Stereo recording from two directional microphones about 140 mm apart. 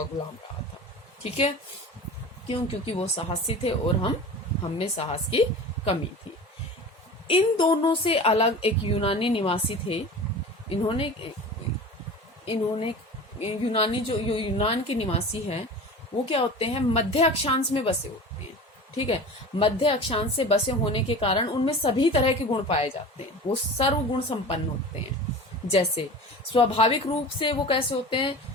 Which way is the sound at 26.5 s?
40° left (ahead or behind).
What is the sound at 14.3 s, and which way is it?
A woman's voice, 40° left (ahead or behind).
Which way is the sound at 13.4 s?
40° left (ahead or behind).